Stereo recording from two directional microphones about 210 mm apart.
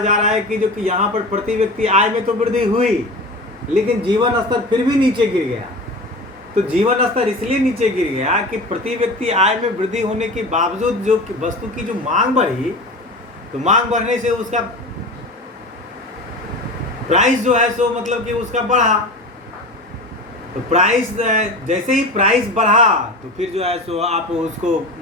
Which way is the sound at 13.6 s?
35° right (ahead or behind).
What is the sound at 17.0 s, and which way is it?
Speech, 35° right (ahead or behind).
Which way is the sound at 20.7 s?
35° right (ahead or behind).